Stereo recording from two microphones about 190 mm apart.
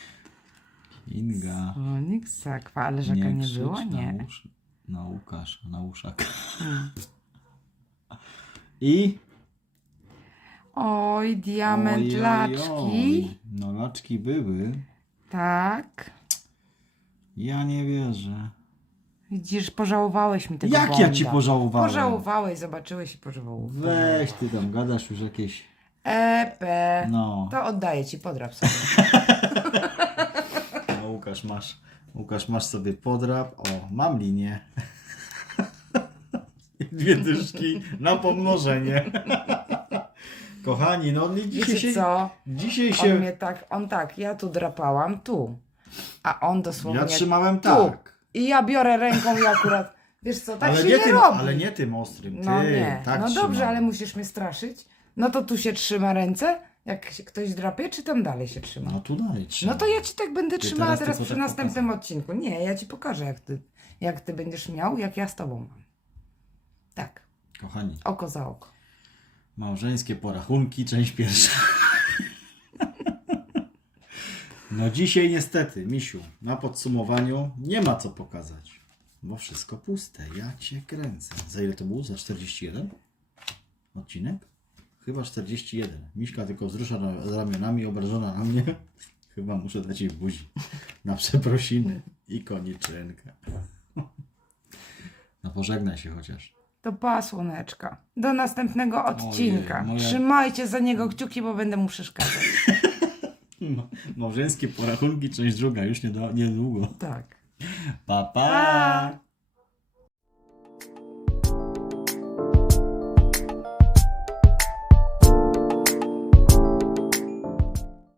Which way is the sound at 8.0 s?
35° left (ahead or behind).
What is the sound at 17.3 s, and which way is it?
Speech, 35° left (ahead or behind).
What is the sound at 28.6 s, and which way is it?
Cough, 35° left (ahead or behind).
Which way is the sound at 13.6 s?
35° left (ahead or behind).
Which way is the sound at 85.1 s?
55° left (ahead or behind).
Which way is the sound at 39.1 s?
50° left (ahead or behind).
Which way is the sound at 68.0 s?
10° left (ahead or behind).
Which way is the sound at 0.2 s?
5° right (ahead or behind).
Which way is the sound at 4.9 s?
30° left (ahead or behind).